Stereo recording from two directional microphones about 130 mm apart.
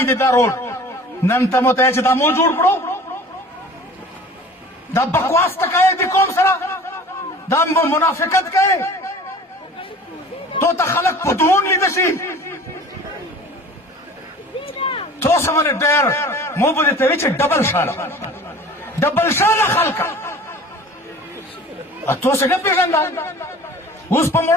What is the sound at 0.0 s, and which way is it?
A man's voice, 20° left (ahead or behind).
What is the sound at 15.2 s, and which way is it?
A man's voice, 20° left (ahead or behind).